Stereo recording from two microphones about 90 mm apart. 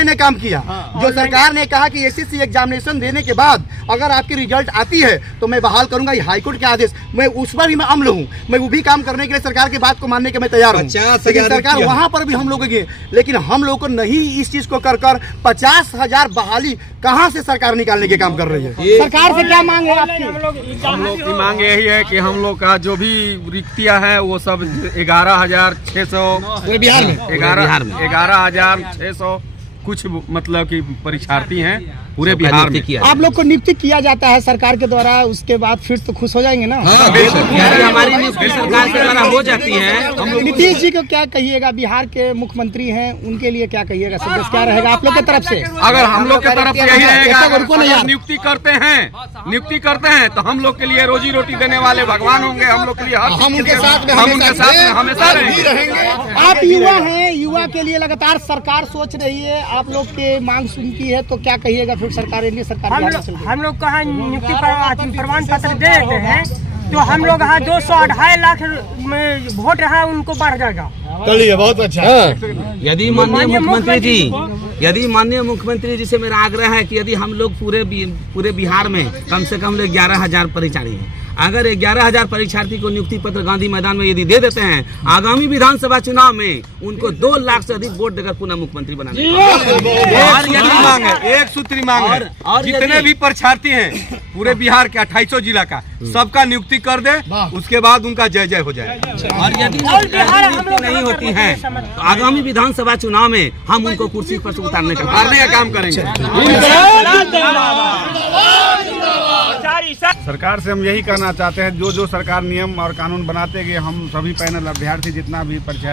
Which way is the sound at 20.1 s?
90° right.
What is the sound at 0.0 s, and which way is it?
Speech, 40° right (ahead or behind).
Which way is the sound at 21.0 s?
30° right (ahead or behind).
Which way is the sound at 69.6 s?
30° right (ahead or behind).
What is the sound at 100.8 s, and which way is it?
Speech, 30° right (ahead or behind).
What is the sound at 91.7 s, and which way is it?
Speech, 10° left (ahead or behind).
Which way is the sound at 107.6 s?
90° left.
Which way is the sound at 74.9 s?
30° right (ahead or behind).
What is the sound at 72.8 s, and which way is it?
Speech, 55° left (ahead or behind).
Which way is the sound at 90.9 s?
30° left (ahead or behind).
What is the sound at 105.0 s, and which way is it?
Speech, 40° right (ahead or behind).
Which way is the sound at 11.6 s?
55° right (ahead or behind).